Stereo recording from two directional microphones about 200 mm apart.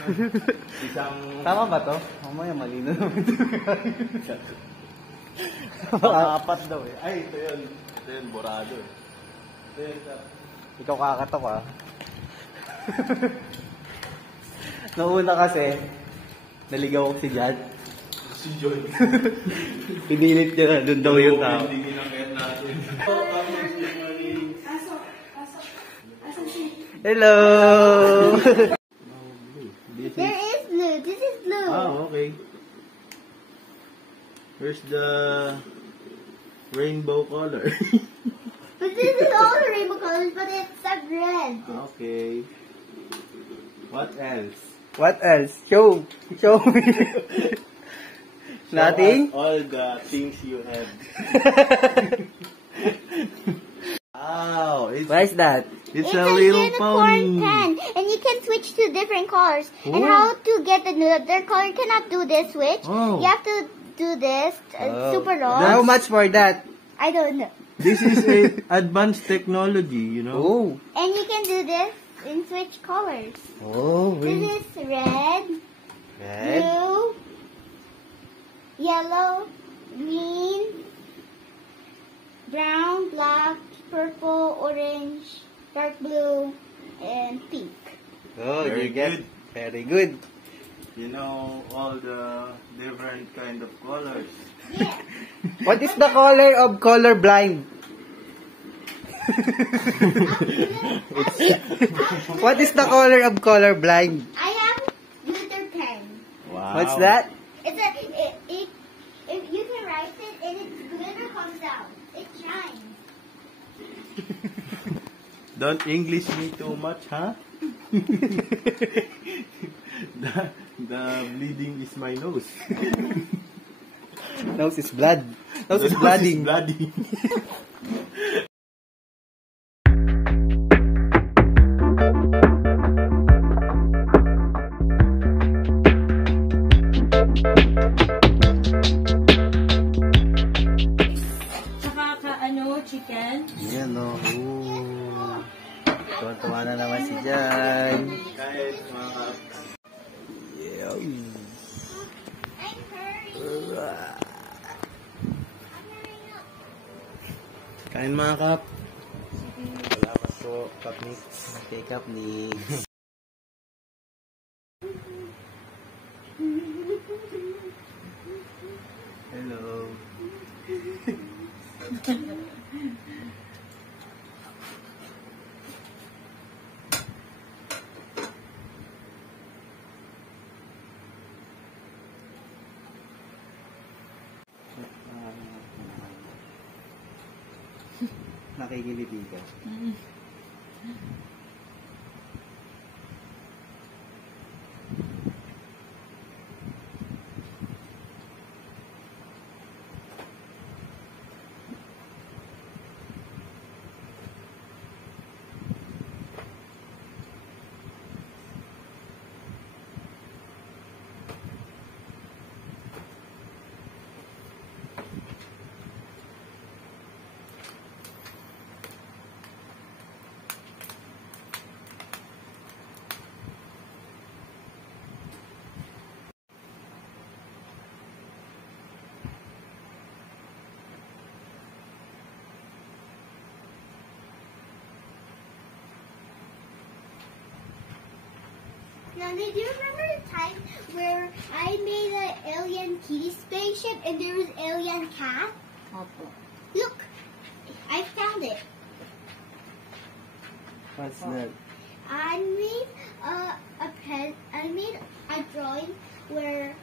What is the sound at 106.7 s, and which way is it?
Speech, 5° left (ahead or behind).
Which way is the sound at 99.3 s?
5° right (ahead or behind).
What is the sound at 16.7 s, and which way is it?
A man's voice, 10° right (ahead or behind).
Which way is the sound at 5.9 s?
15° right (ahead or behind).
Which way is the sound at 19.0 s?
10° right (ahead or behind).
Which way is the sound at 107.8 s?
35° right (ahead or behind).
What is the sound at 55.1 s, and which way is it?
Speech, 10° left (ahead or behind).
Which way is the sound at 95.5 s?
20° right (ahead or behind).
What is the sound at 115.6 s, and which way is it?
Speech, 10° right (ahead or behind).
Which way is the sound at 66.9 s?
15° right (ahead or behind).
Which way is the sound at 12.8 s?
Centre (ahead or behind).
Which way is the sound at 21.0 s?
10° right (ahead or behind).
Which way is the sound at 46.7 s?
10° left (ahead or behind).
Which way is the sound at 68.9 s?
Centre (ahead or behind).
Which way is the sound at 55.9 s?
5° right (ahead or behind).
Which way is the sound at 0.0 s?
5° left (ahead or behind).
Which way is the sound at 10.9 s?
Centre (ahead or behind).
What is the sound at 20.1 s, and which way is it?
Speech, 25° right (ahead or behind).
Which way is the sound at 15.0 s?
10° right (ahead or behind).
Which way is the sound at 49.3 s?
30° left (ahead or behind).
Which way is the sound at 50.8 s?
10° right (ahead or behind).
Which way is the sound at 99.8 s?
15° right (ahead or behind).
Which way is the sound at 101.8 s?
Centre (ahead or behind).